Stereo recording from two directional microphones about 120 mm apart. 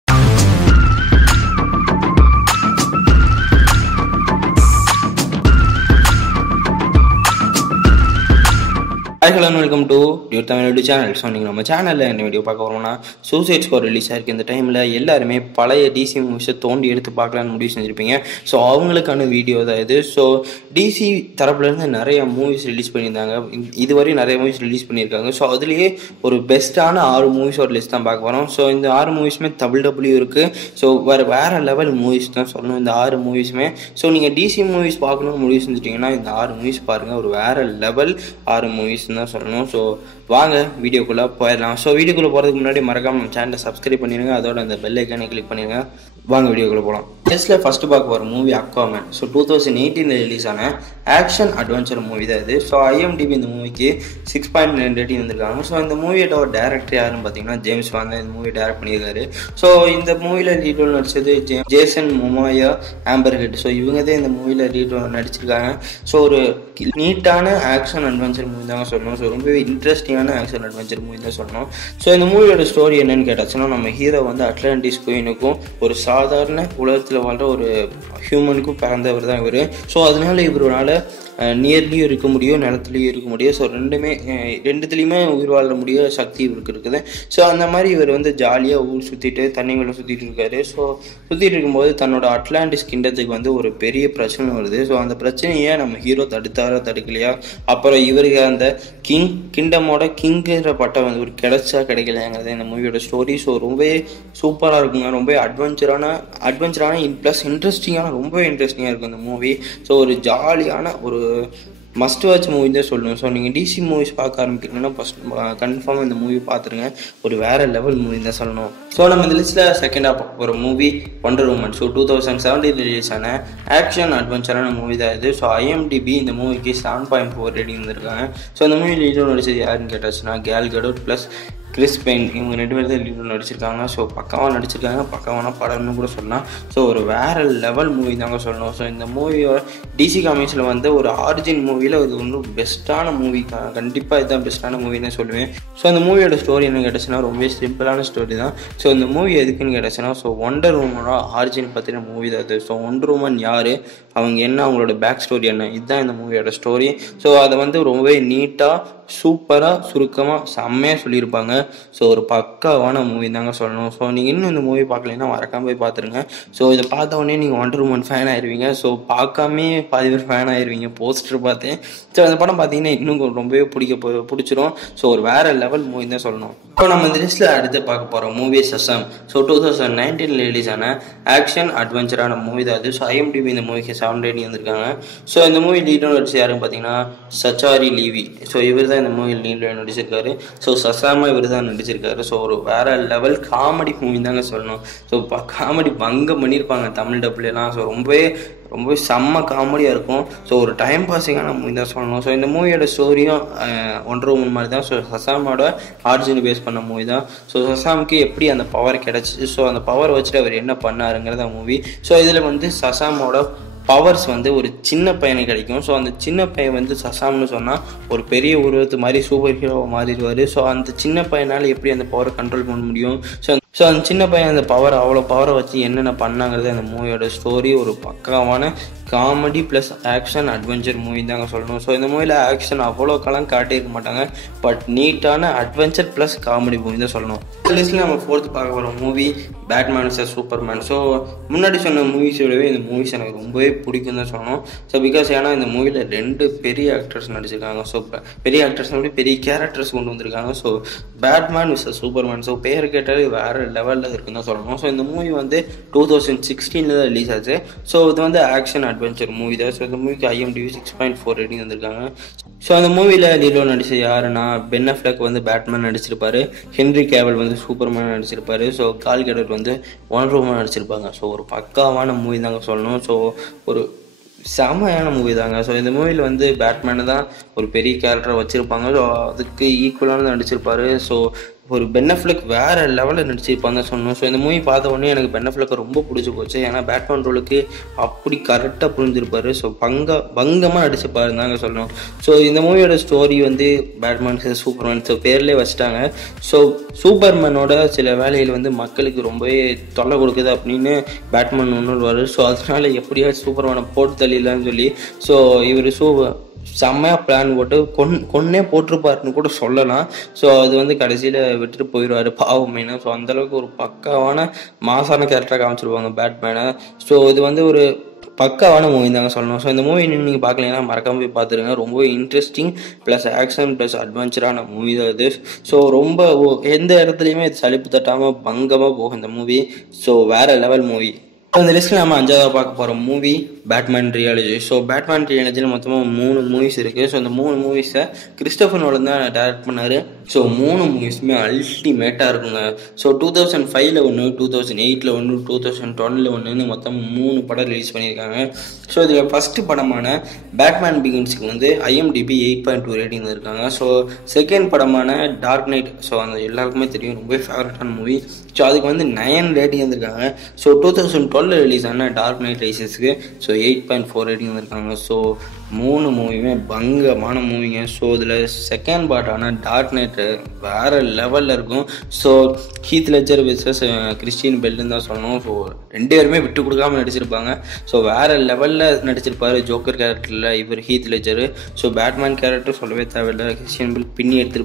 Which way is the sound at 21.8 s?
50° right (ahead or behind).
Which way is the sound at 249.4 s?
25° right (ahead or behind).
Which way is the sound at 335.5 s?
25° right (ahead or behind).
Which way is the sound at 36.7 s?
90° right.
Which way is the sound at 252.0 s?
25° right (ahead or behind).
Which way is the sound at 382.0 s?
20° right (ahead or behind).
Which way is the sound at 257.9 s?
65° right (ahead or behind).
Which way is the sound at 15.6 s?
60° right (ahead or behind).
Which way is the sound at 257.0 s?
25° right (ahead or behind).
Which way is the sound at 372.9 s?
70° right (ahead or behind).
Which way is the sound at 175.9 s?
60° right (ahead or behind).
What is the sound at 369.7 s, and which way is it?
A man's voice, 20° right (ahead or behind).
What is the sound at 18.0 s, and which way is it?
Speech, 90° right.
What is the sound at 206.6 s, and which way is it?
Speech, 25° right (ahead or behind).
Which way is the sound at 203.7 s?
25° right (ahead or behind).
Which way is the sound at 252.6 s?
70° right (ahead or behind).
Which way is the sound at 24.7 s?
65° right (ahead or behind).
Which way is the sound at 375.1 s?
30° right (ahead or behind).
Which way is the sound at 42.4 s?
25° right (ahead or behind).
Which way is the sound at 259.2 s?
25° right (ahead or behind).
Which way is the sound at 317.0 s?
60° right (ahead or behind).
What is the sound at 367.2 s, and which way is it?
A man's voice, 20° right (ahead or behind).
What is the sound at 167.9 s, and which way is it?
Speech, 60° right (ahead or behind).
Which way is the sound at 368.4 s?
70° right (ahead or behind).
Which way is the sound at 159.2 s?
55° right (ahead or behind).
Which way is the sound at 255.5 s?
70° right (ahead or behind).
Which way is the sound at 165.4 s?
70° right (ahead or behind).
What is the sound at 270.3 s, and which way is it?
A man's voice, 75° right (ahead or behind).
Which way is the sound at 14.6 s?
20° right (ahead or behind).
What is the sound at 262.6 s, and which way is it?
A man's voice, 75° right (ahead or behind).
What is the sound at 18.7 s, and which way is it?
Speech, 55° right (ahead or behind).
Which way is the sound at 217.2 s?
65° right (ahead or behind).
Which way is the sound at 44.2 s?
65° right (ahead or behind).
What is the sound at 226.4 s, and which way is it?
A man's voice, 75° right (ahead or behind).